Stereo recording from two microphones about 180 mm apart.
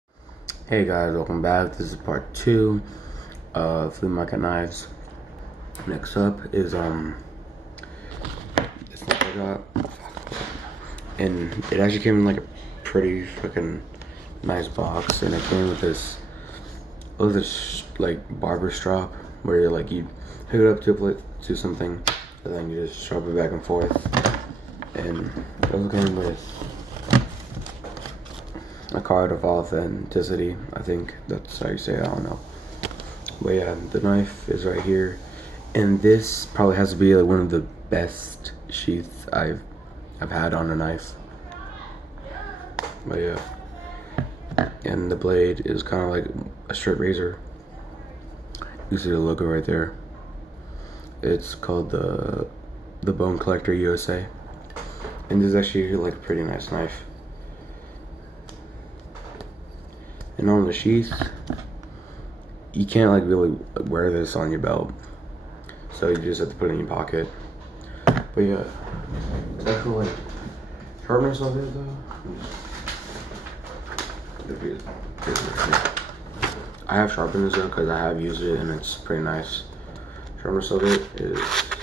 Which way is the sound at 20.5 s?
10° left (ahead or behind).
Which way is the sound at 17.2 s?
15° left (ahead or behind).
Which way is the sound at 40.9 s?
15° left (ahead or behind).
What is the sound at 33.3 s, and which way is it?
Speech, 10° left (ahead or behind).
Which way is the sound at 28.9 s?
15° left (ahead or behind).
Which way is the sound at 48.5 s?
15° left (ahead or behind).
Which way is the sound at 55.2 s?
10° left (ahead or behind).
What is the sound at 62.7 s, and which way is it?
Speech, 10° left (ahead or behind).